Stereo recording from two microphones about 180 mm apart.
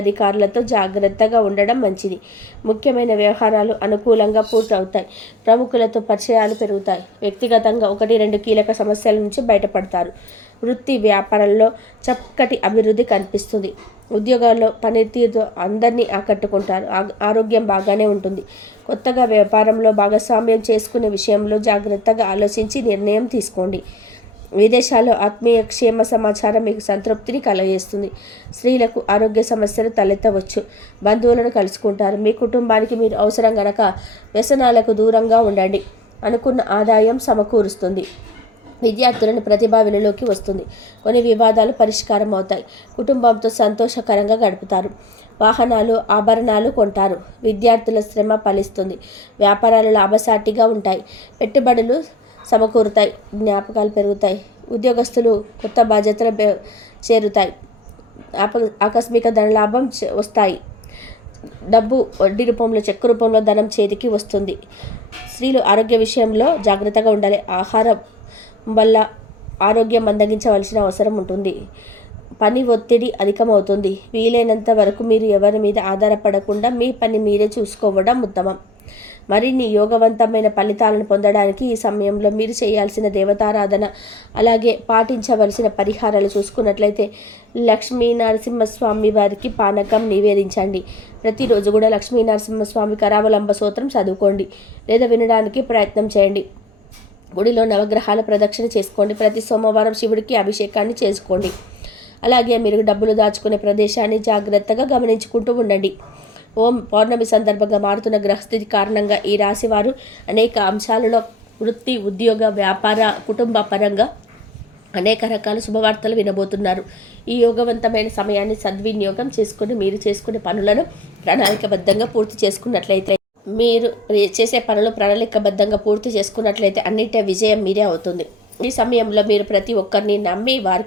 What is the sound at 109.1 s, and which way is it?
A woman's voice, 15° left (ahead or behind).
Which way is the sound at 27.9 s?
30° left (ahead or behind).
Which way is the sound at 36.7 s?
65° left (ahead or behind).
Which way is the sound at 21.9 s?
20° left (ahead or behind).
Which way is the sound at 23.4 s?
35° left (ahead or behind).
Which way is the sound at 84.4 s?
10° left (ahead or behind).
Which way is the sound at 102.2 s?
15° left (ahead or behind).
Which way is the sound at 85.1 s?
35° left (ahead or behind).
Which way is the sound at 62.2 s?
15° left (ahead or behind).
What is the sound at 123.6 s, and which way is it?
Speech, 25° left (ahead or behind).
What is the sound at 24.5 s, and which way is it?
A woman's voice, 15° left (ahead or behind).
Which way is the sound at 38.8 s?
20° left (ahead or behind).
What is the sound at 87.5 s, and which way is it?
A woman's voice, 15° left (ahead or behind).